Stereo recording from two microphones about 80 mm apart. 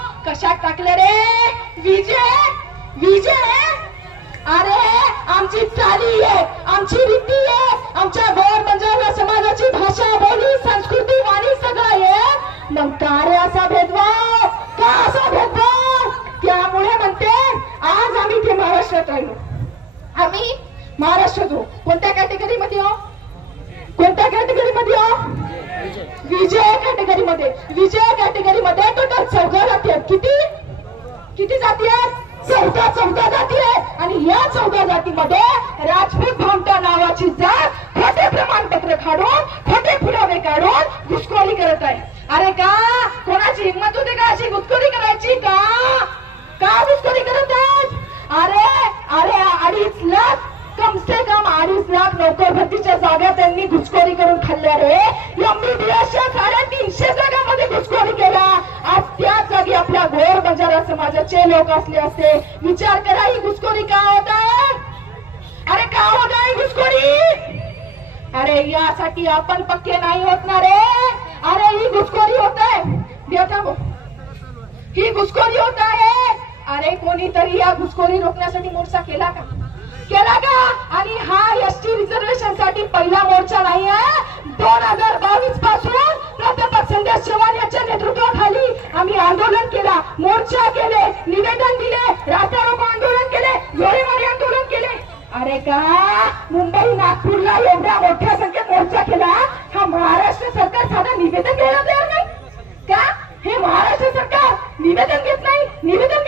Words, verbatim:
कशात टाकलं रे विजय? विजय अरे आमची चाली आहे, आमची रीती आहे, आमच्या गोड बंजारा समाजाची भाषा बोली संस्कृती वाणी सगळं आहे. मग का रे असा भेदभाव? का असा भेदभाव? त्यामुळे म्हणते आज आम्ही ते महाराष्ट्रात राहिलो. आम्ही महाराष्ट्रात हो. कोणत्या कॅटेगरी मध्ये हो? कोणत्या कॅटेगरी मध्ये हो? विजय कॅटेगरी मध्ये. विजय कॅटेगरी मध्ये टोटल चौदा जाती आहेत. किती किती जाती आहेत? चौदा चौदा जाती आहेत. आणि या चौदा जातीमध्ये राजपूत भामटा नावाची जात खोटे प्रमाणपत्र काढून खोटे पुरावे काढून घुसखोरी करत आहे. अरे का कोणाची हिंमत होते का अशी घुसखोरी करायची? का का घुसखोरी करत आहेत? अरे अरे अडीच लाख कम से कम अडीच लाख नोकर भरतीच्या जागा त्यांनी घुसखोरी करून खाल्ल्या रे. एमबीबीएसच्या साडेतीनशे जागांमध्ये घुसखोरी केला. आज त्याच जागी आपल्या घोर बंजारा समाजाचे लोक असले असते. विचार करा ही घुसखोरी का होत आहे? अरे का होत आहे घुसखोरी? अरे यासाठी आपण पक्के नाही होत ना रे. अरे ही घुसखोरी होत आहे, ही घुसखोरी होत आहे. अरे कोणीतरी या घुसखोरी रोखण्यासाठी मोर्चा केला का? केला का? आणि हा एसटी रिझर्वेशन साठी पहिला मोर्चा नाही आहे. दोन हजार बावीस पासून प्राध्यापक संदेश चव्हाण यांच्या नेतृत्वाखाली आम्ही आंदोलन केला, मोर्चा केले, निवेदन दिले, रास्ता रोको आंदोलन केले, जोरेमारी आंदोलन केले. अरे का मुंबई नागपूरला एवढ्या मोठ्या संख्येत मोर्चा केला. हा महाराष्ट्र सरकार साधा निवेदन घ्यायला तयार नाही का? हे महाराष्ट्र सरकार निवेदन घेत नाही. निवेदन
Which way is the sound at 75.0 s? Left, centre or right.
Right.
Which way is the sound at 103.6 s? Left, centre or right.
Right.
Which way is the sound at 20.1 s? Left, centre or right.
Right.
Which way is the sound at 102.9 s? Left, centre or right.
Right.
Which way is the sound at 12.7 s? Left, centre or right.
Right.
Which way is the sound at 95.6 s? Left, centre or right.
Right.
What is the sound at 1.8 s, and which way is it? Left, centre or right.
Music, right.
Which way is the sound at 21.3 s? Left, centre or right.
Right.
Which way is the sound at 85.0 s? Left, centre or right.
Right.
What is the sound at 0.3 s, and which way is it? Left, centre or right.
Speech, right.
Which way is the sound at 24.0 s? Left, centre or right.
Right.